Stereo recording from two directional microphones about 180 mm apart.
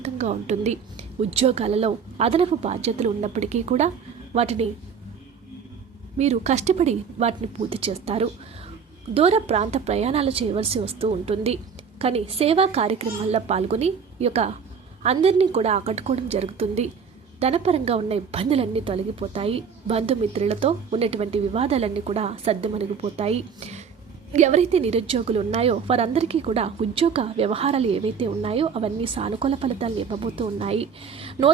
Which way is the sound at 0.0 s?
40° right (ahead or behind).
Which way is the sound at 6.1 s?
35° right (ahead or behind).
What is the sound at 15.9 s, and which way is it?
A woman's voice, 35° right (ahead or behind).